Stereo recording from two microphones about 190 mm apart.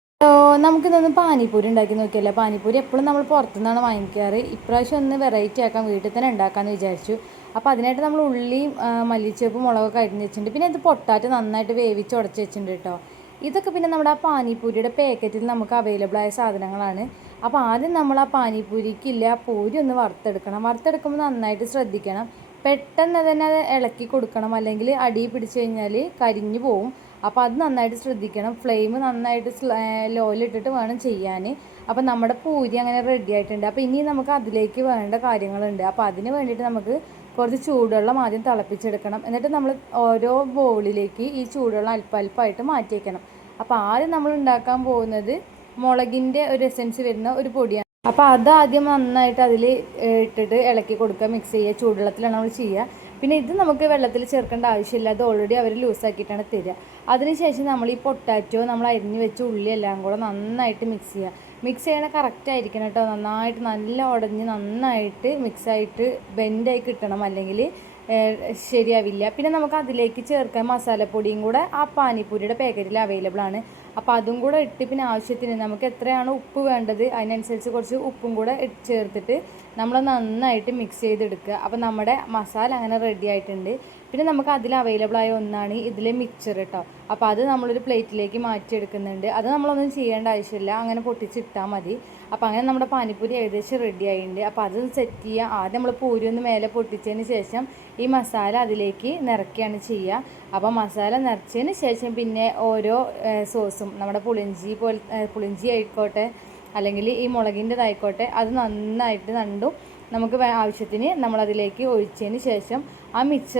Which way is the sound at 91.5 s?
15° right (ahead or behind).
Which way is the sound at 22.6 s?
20° right (ahead or behind).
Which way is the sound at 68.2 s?
15° right (ahead or behind).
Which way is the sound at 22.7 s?
20° right (ahead or behind).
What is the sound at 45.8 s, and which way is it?
A woman's voice, 15° right (ahead or behind).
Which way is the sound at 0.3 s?
20° right (ahead or behind).